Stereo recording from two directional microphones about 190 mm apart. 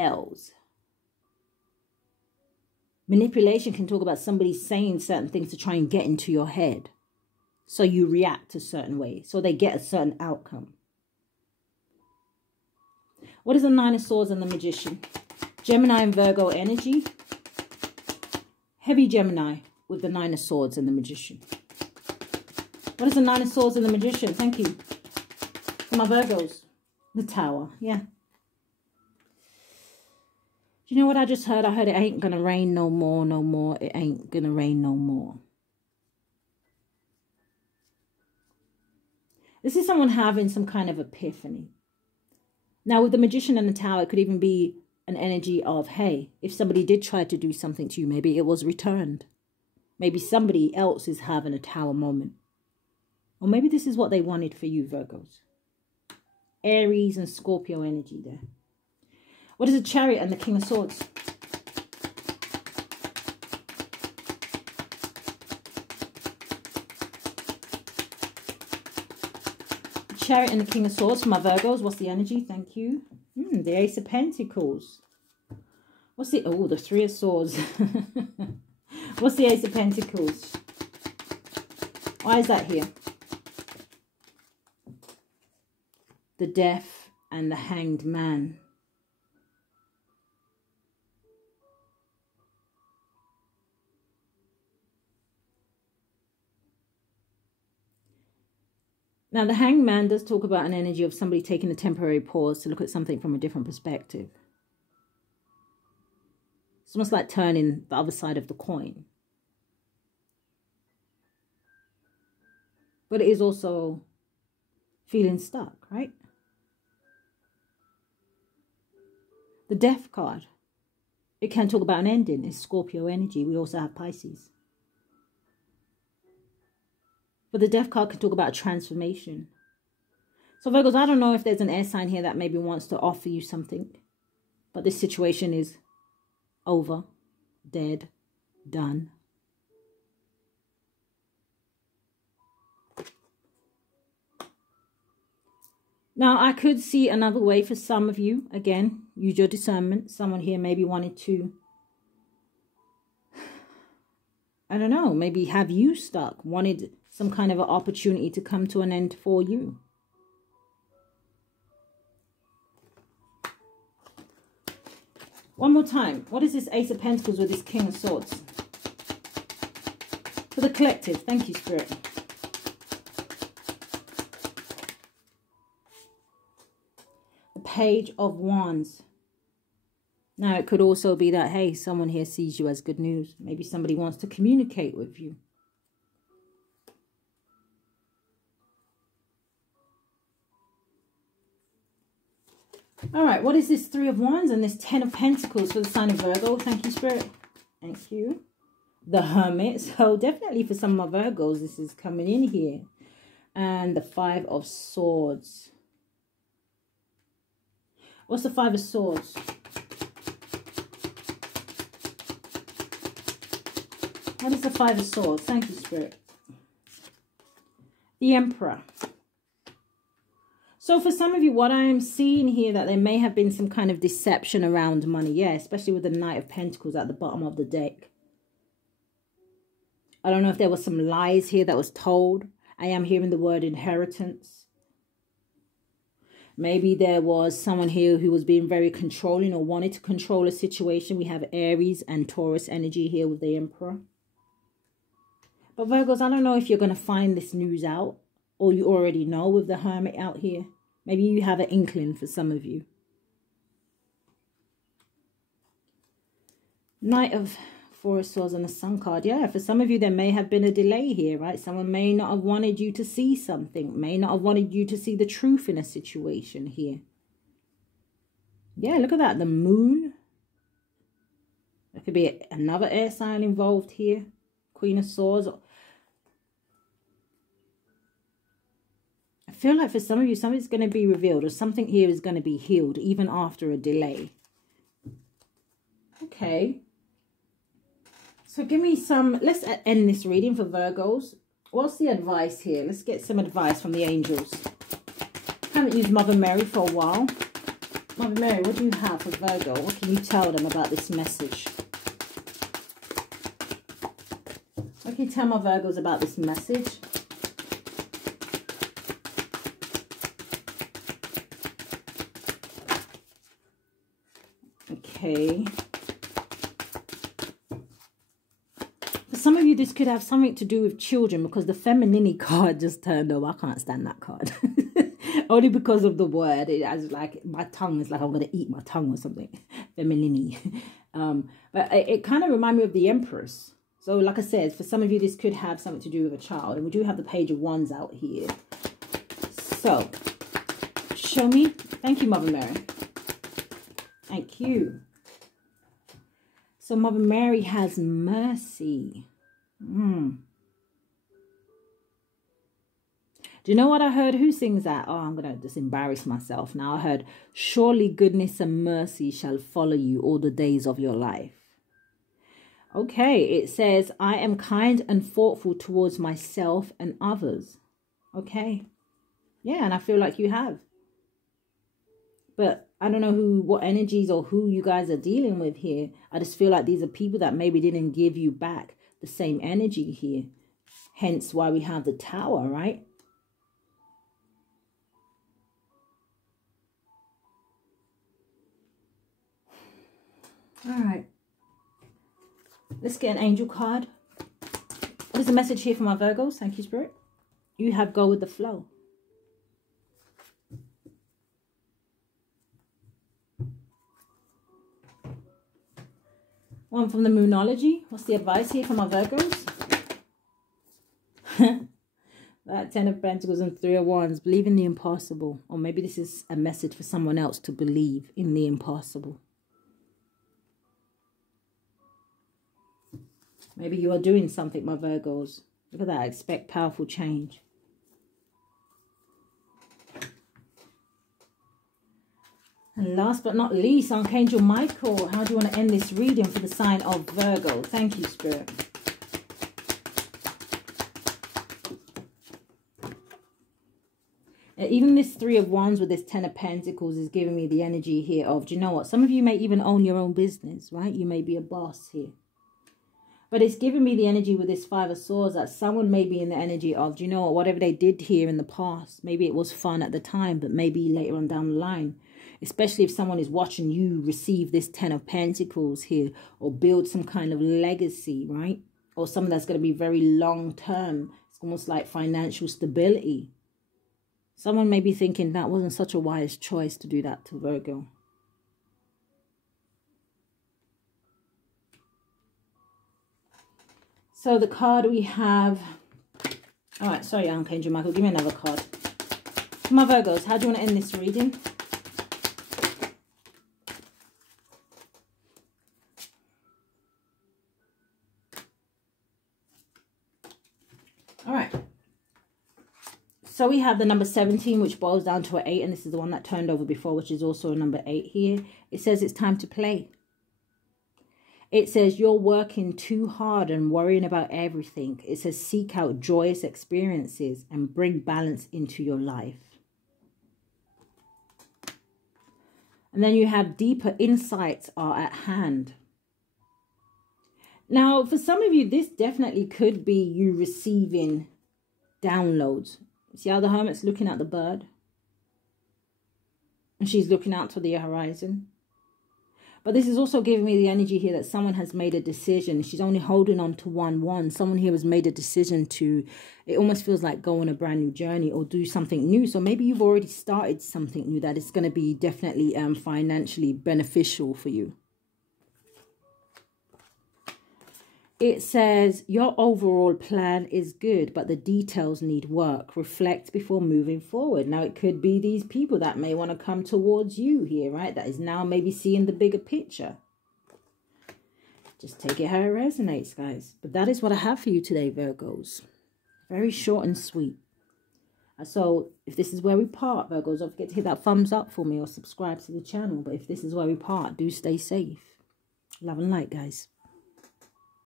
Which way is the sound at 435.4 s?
20° left (ahead or behind).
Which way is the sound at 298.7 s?
10° left (ahead or behind).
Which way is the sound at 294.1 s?
15° left (ahead or behind).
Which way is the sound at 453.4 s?
40° left (ahead or behind).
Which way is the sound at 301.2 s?
15° left (ahead or behind).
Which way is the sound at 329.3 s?
40° left (ahead or behind).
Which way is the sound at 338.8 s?
20° left (ahead or behind).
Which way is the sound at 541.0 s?
40° left (ahead or behind).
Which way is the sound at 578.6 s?
35° left (ahead or behind).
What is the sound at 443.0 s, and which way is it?
Vehicle, 15° left (ahead or behind).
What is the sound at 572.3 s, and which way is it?
Speech, 45° left (ahead or behind).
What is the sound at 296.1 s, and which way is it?
Speech, 40° left (ahead or behind).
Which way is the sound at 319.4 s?
35° left (ahead or behind).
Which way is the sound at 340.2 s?
15° left (ahead or behind).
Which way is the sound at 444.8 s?
35° left (ahead or behind).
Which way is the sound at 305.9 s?
40° left (ahead or behind).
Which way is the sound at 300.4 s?
15° left (ahead or behind).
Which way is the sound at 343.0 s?
15° left (ahead or behind).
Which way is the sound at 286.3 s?
45° left (ahead or behind).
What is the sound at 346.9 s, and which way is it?
Speech, 40° left (ahead or behind).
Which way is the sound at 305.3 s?
40° left (ahead or behind).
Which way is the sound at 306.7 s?
15° left (ahead or behind).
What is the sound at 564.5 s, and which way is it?
Speech, 45° left (ahead or behind).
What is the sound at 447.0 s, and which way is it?
Speech, 45° left (ahead or behind).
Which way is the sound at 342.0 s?
35° left (ahead or behind).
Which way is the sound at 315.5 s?
15° left (ahead or behind).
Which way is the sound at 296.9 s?
15° left (ahead or behind).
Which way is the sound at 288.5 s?
45° left (ahead or behind).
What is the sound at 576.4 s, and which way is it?
Speech, 40° left (ahead or behind).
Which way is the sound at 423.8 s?
40° left (ahead or behind).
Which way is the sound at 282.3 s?
45° left (ahead or behind).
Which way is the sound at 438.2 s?
20° left (ahead or behind).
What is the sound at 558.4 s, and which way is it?
Speech, 45° left (ahead or behind).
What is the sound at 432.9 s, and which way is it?
Speech, 40° left (ahead or behind).